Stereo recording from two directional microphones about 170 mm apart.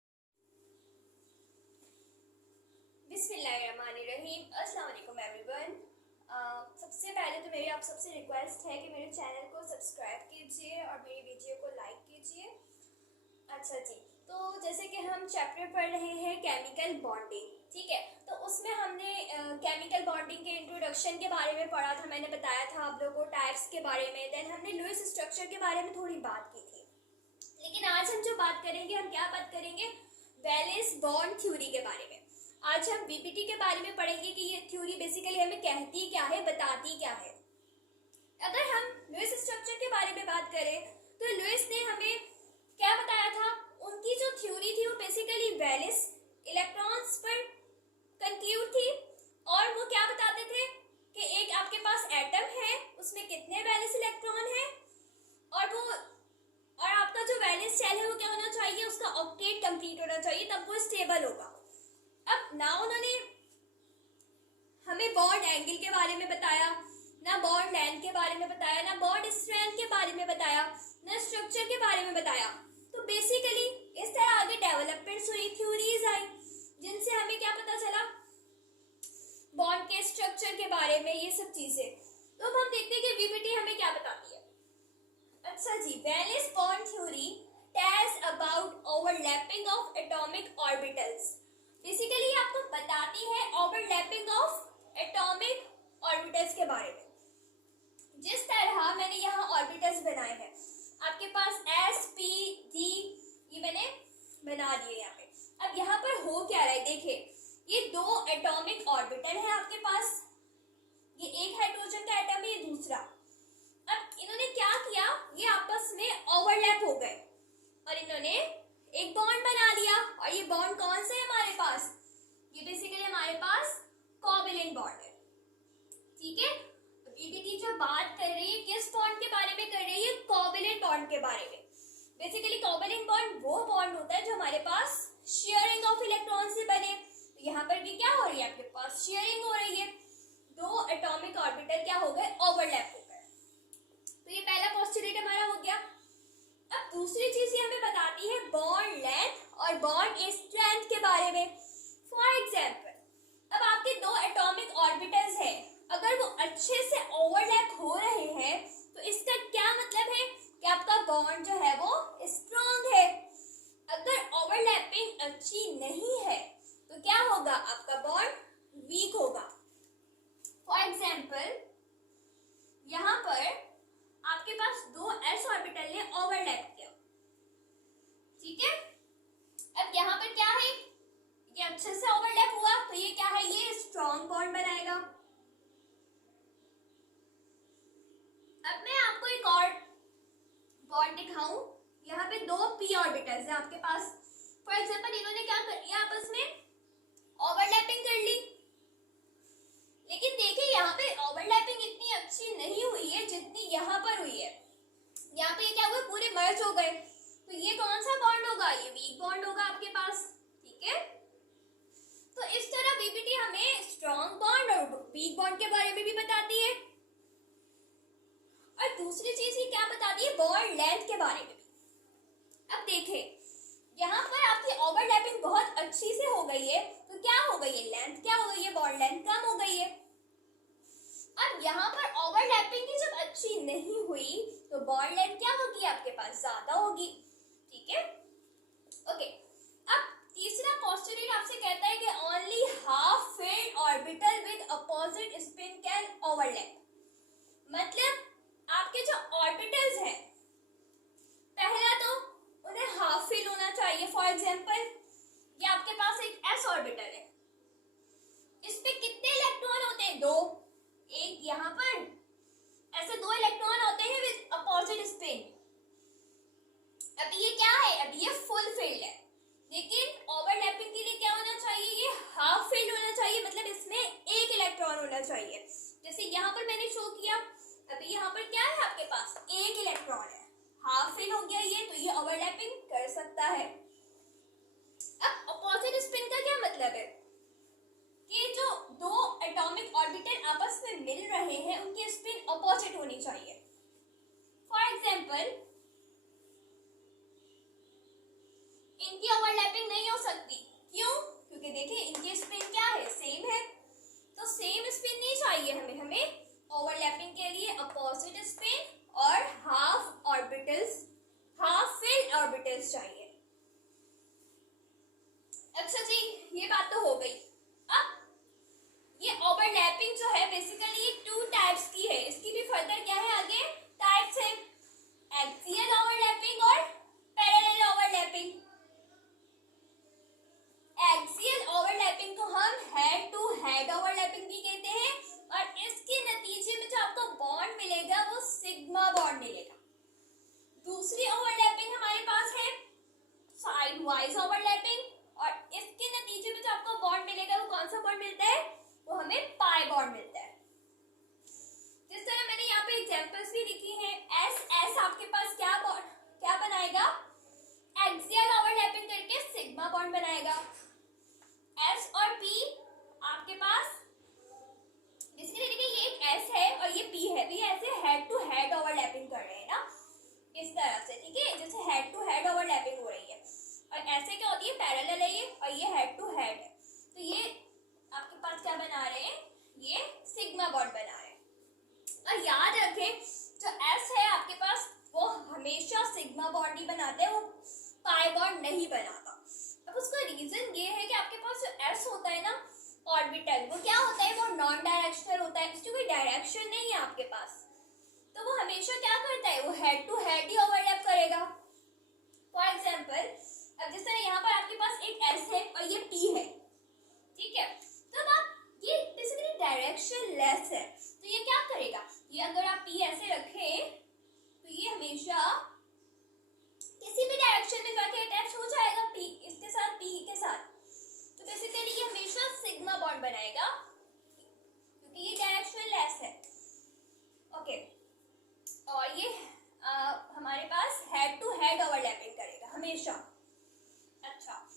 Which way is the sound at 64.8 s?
45° left (ahead or behind).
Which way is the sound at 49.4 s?
40° left (ahead or behind).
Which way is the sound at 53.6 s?
40° left (ahead or behind).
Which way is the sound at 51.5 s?
40° left (ahead or behind).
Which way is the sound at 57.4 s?
40° left (ahead or behind).